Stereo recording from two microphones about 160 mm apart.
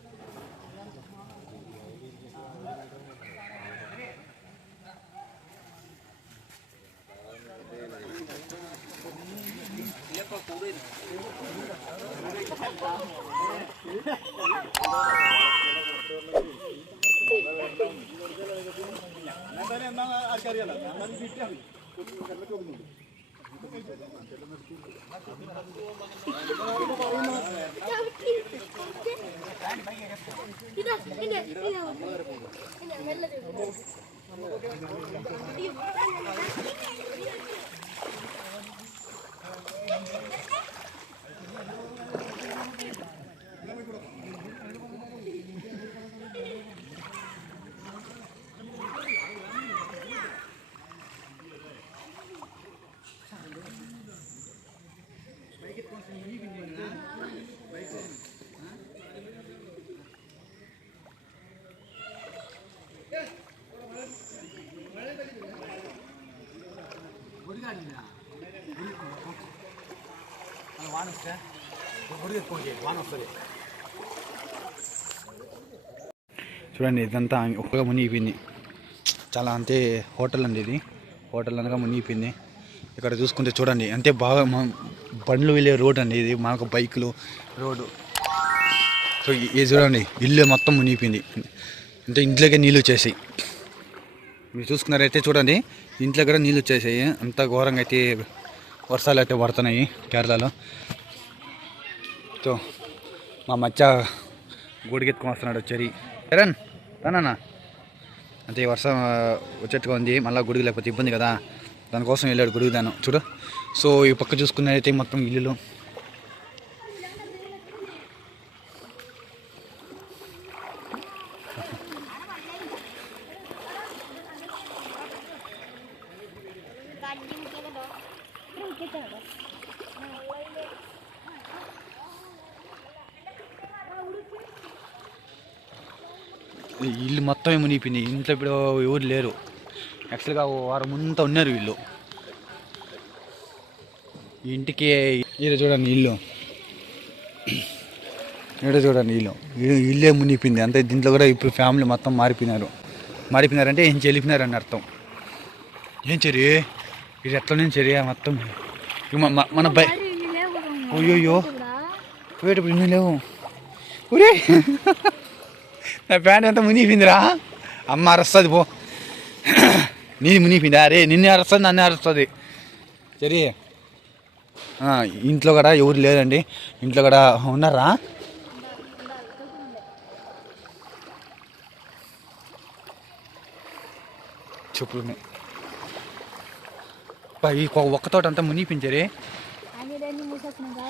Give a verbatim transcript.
ആർക്കറിയാലോ ഞാൻ കിട്ടിയാണ് చూడండి ఇదంతా ఒక్కగా మునిగిపోయింది. చాలా అంతే హోటల్ అండి, ఇది హోటల్ అనగా మునిగిపోయింది. ఇక్కడ చూసుకుంటే చూడండి అంతే బాగా బండ్లు వెళ్ళే రోడ్ అండి ఇది, మాకు బైకులు రోడ్డు. సో ఇది చూడండి ఇల్లు మొత్తం మునిగిపోయింది, అంటే ఇంట్లోకే నీళ్ళు వచ్చేసాయి. మీరు చూసుకున్నారైతే చూడండి ఇంట్లో కూడా నీళ్ళు వచ్చేసాయి. అంత ఘోరంగా అయితే వర్షాలు అయితే పడుతున్నాయి కేరళలో. సో మా మచ్చ గూడికెత్తుకొని వస్తున్నాడు వచ్చేరి చరణ్ రానా. అంటే వర్షం వచ్చేట్టుగా ఉంది, మళ్ళీ గుడికి లేకపోతే ఇబ్బంది కదా, దానికోసం వెళ్ళాడు గుడికి దాను చూడు. సో ఈ పక్క చూసుకున్నట్టయితే మొత్తం ఇల్లులు ఇల్లు మొత్తమే మునిగిపోయింది. ఇంట్లో ఇప్పుడు ఎవరు లేరు, యాక్చువల్గా వారం ముంతా ఉన్నారు వీళ్ళు. ఇంటికి ఈడ చూడండి ఇల్లు, ఈడ చూడండి ఇల్లు ఇల్లే మునిగిపోయింది. అంతే దీంట్లో కూడా ఇప్పుడు ఫ్యామిలీ మొత్తం మారిపోయినారు. మారిపోయినారంటే ఏం చెల్లిపోయినారని అర్థం. ఏం చర్య ఇది ఎట్లా నుంచి చర్య మొత్తం మన బై అయ్యోయ్యో పోయేటప్పుడు ఇన్ని లేవు. ఊరే నా ప్యాంట్ అంతా మునిగిపోయిందిరా. అమ్మ అరుస్తుంది పో, నీది మునిగిపోయిందా? అరే నిన్నే అరుస్తుంది, నన్నే అరుస్తుంది. సరే ఇంట్లో కూడా ఎవరు లేదండి, ఇంట్లో కూడా ఉన్నారా? చెప్పులు ఈ ఒక్క తోట అంతా మునిగిపించారే.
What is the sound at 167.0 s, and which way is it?
Boat, centre (ahead or behind).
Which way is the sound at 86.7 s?
15° left (ahead or behind).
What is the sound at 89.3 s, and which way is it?
Speech, 20° left (ahead or behind).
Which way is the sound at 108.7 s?
15° right (ahead or behind).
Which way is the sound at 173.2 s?
40° left (ahead or behind).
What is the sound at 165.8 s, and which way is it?
A man's voice, 10° left (ahead or behind).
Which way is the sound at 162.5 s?
15° left (ahead or behind).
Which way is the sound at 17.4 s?
50° right (ahead or behind).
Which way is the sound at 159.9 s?
45° right (ahead or behind).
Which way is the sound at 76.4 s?
Centre (ahead or behind).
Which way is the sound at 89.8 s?
10° left (ahead or behind).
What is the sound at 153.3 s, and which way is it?
A man's voice, 10° left (ahead or behind).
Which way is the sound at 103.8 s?
10° left (ahead or behind).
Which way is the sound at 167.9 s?
20° left (ahead or behind).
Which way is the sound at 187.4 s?
10° right (ahead or behind).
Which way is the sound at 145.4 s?
50° left (ahead or behind).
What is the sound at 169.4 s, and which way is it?
Gasp, 15° left (ahead or behind).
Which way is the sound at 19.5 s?
50° right (ahead or behind).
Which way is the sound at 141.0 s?
10° left (ahead or behind).